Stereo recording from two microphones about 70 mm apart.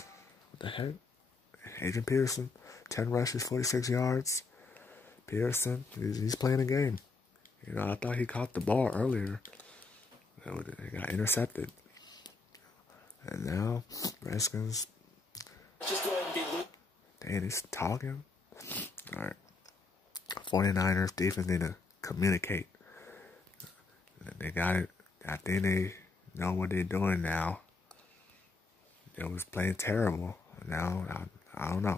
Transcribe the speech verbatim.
What the heck? Adrian Peterson, ten rushes, forty-six yards. Peterson, he's, he's playing a game. You know, I thought he caught the ball earlier. It got intercepted. And now, Redskins. Just go ahead and be loose. Dang, he's talking. All right. forty-niners defense need to communicate. They got it. I think they know what they're doing now. It was playing terrible. Now, I, I don't know.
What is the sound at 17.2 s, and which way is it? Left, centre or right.
Speech, left.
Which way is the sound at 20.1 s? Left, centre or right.
Left.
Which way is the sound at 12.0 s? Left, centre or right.
Left.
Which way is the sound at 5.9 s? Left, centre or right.
Left.